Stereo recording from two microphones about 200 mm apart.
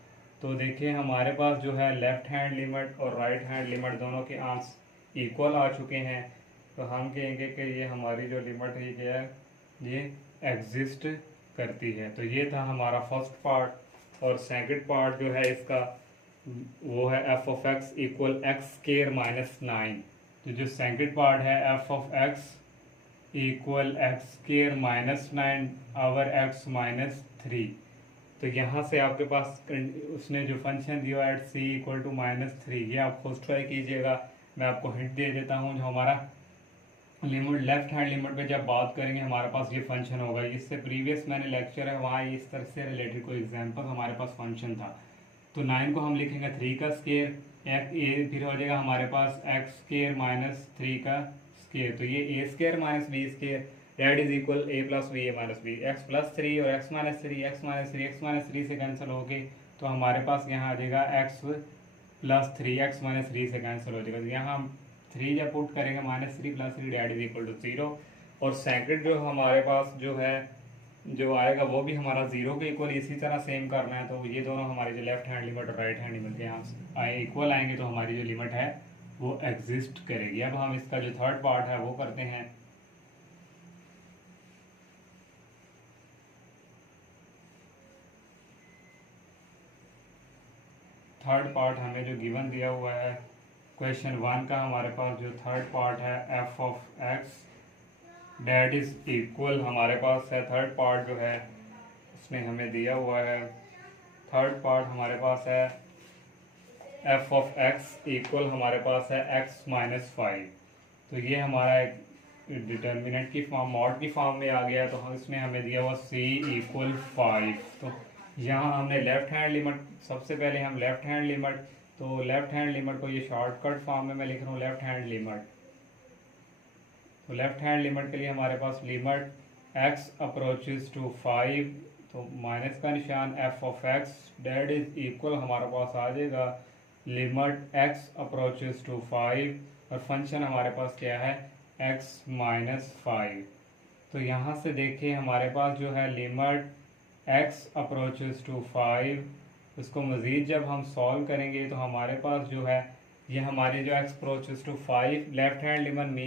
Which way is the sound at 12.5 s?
35° left (ahead or behind).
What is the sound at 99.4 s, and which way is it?
Speech, 35° left (ahead or behind).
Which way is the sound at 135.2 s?
30° left (ahead or behind).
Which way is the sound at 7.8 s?
30° left (ahead or behind).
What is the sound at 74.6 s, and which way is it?
A man's voice, 40° left (ahead or behind).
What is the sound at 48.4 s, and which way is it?
Speech, 30° left (ahead or behind).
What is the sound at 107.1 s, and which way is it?
Speech, 35° left (ahead or behind).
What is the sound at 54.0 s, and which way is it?
A man's voice, 45° left (ahead or behind).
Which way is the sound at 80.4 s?
35° left (ahead or behind).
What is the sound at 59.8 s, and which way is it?
Speech, 25° left (ahead or behind).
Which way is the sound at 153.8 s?
35° left (ahead or behind).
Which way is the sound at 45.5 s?
30° left (ahead or behind).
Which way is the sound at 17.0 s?
40° left (ahead or behind).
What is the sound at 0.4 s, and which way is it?
A man's voice, 30° left (ahead or behind).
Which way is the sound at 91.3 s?
30° left (ahead or behind).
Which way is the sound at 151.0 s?
30° left (ahead or behind).